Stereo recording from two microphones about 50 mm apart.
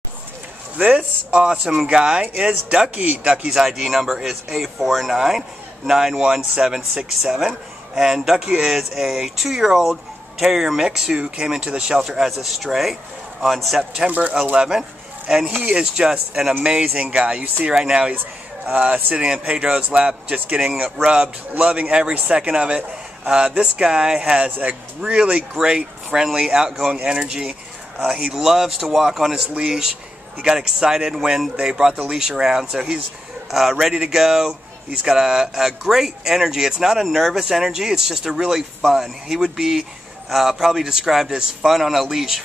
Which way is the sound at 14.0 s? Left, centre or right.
Right.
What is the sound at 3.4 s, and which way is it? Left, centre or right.
Speech, centre.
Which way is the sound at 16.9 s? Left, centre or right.
Right.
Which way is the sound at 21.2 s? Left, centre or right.
Right.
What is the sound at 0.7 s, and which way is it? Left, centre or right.
Speech, right.